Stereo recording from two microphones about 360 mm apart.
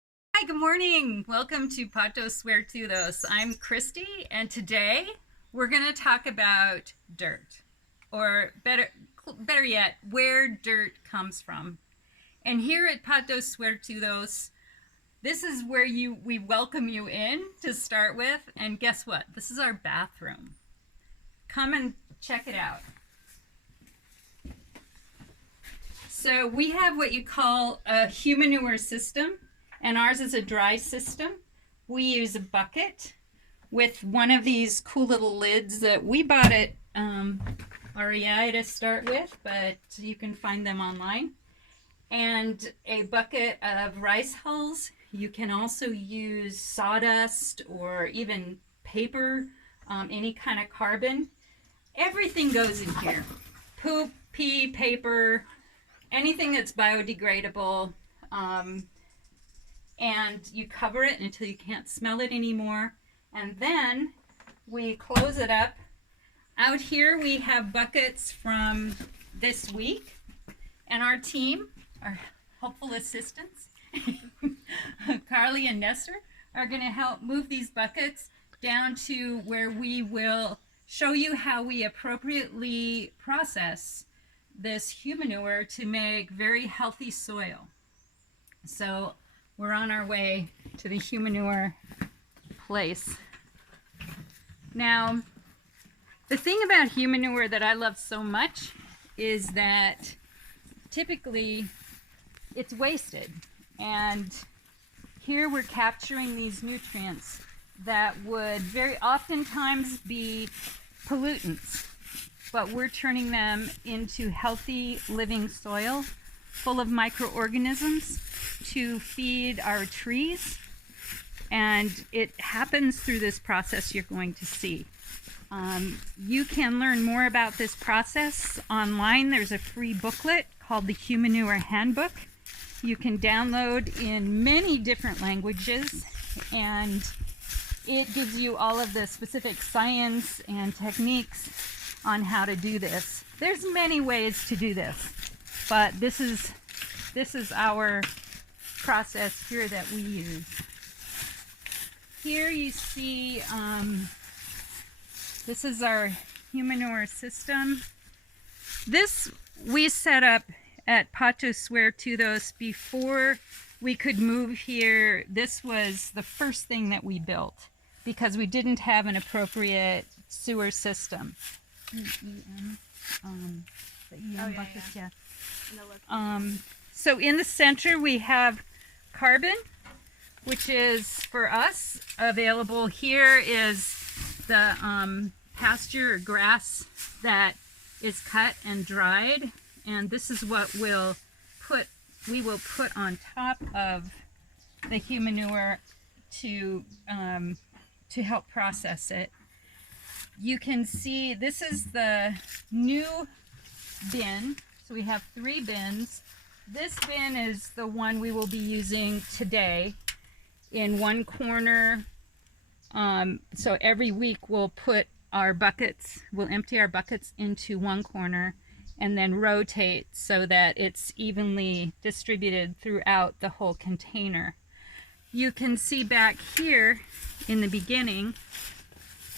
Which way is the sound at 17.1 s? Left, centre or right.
Centre.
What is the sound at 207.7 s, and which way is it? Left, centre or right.
Speech, centre.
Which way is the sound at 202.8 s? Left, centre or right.
Centre.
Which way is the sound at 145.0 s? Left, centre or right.
Left.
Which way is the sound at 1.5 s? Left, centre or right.
Centre.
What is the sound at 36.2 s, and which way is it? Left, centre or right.
Speech, right.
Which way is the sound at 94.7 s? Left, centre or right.
Centre.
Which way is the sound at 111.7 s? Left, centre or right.
Left.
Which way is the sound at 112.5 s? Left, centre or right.
Centre.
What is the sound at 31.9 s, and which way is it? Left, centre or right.
Speech, right.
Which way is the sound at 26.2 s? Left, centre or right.
Centre.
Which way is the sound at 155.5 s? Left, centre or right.
Centre.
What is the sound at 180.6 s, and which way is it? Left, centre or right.
Speech, centre.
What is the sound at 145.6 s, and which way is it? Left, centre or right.
Speech, centre.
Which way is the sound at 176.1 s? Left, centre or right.
Centre.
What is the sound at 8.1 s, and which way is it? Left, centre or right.
Speech, centre.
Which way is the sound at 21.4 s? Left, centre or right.
Centre.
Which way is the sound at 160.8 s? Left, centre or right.
Centre.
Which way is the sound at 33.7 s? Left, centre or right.
Right.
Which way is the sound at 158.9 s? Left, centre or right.
Centre.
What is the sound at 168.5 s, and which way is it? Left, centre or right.
Speech, centre.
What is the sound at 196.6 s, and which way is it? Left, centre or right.
Speech, centre.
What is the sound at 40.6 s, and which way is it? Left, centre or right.
Speech, centre.